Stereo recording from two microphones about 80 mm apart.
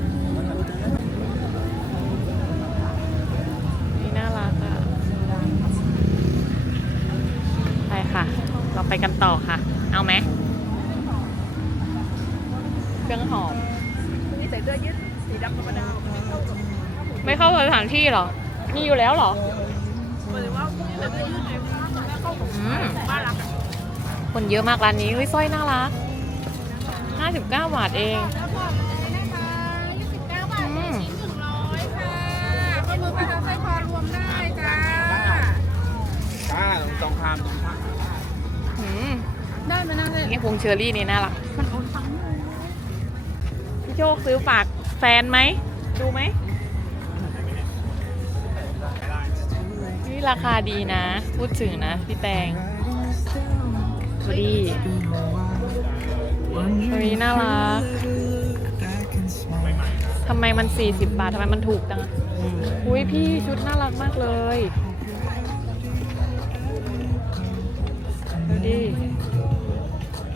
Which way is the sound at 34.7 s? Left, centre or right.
Right.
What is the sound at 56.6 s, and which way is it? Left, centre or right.
Speech, centre.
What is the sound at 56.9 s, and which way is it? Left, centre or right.
Speech, centre.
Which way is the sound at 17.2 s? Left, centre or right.
Centre.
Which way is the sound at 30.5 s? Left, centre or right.
Centre.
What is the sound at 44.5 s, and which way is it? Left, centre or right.
Speech, centre.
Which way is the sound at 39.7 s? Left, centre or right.
Left.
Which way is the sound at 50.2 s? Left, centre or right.
Centre.